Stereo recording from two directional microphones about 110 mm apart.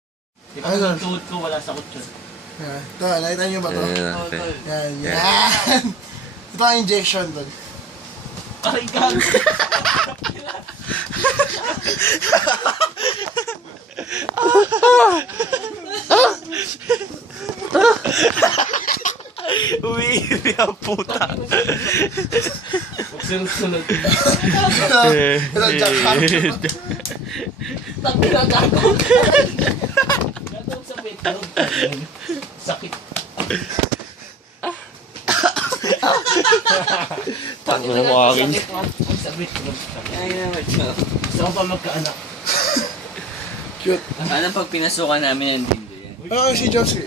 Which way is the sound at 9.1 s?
15° left (ahead or behind).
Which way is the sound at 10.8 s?
15° left (ahead or behind).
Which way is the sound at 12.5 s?
50° left (ahead or behind).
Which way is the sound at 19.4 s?
45° left (ahead or behind).